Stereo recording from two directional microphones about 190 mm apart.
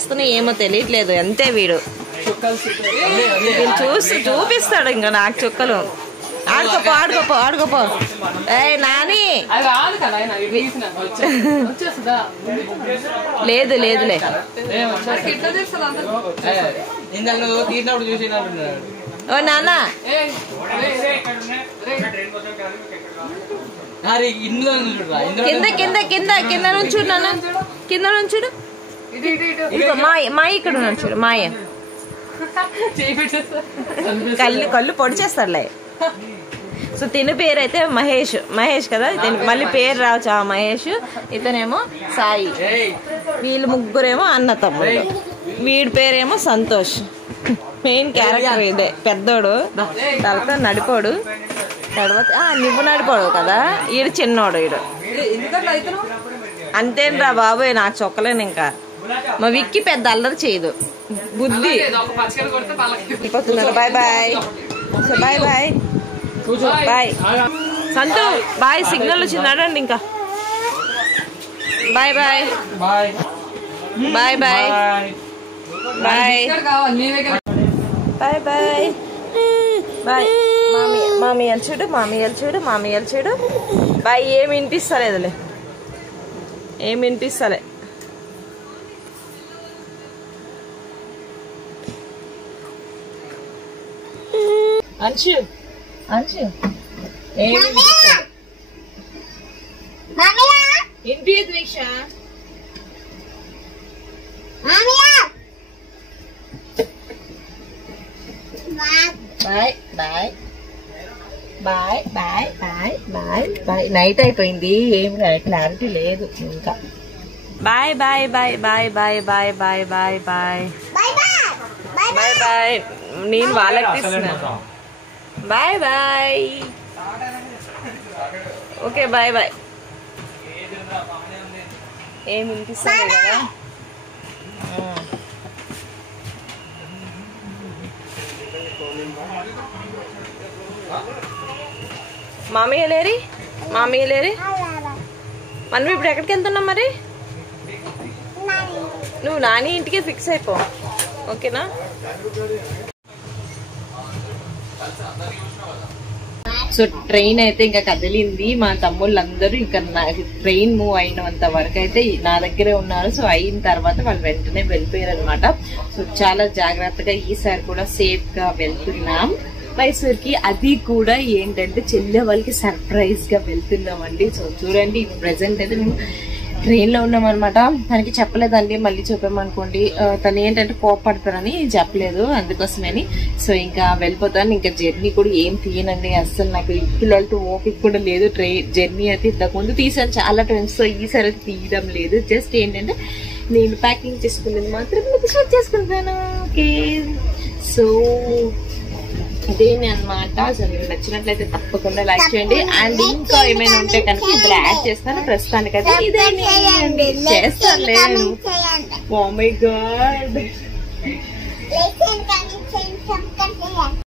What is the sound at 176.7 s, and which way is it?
A woman's voice, 5° right (ahead or behind).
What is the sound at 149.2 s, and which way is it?
A woman's voice, centre (ahead or behind).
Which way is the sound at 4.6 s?
Centre (ahead or behind).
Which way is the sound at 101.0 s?
40° right (ahead or behind).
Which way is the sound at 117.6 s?
10° left (ahead or behind).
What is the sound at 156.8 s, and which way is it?
A woman's voice, 5° left (ahead or behind).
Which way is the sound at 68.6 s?
5° right (ahead or behind).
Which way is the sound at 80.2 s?
35° right (ahead or behind).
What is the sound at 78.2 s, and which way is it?
Speech, centre (ahead or behind).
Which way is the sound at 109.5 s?
15° right (ahead or behind).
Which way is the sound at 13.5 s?
Centre (ahead or behind).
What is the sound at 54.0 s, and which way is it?
Speech, 5° left (ahead or behind).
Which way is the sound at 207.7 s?
Centre (ahead or behind).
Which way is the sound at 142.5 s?
10° right (ahead or behind).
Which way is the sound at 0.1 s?
25° right (ahead or behind).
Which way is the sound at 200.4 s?
Centre (ahead or behind).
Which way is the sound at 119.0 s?
10° left (ahead or behind).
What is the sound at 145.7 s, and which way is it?
A woman's voice, 5° left (ahead or behind).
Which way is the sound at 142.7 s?
10° right (ahead or behind).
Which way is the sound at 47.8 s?
25° left (ahead or behind).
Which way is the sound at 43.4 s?
15° left (ahead or behind).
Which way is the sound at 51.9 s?
15° right (ahead or behind).